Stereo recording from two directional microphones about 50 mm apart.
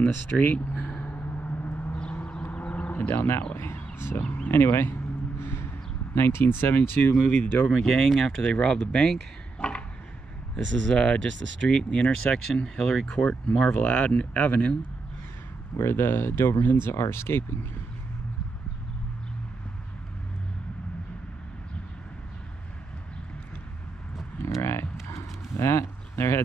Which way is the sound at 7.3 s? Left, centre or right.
Left.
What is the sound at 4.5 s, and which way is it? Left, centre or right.
Speech, left.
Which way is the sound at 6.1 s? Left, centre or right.
Left.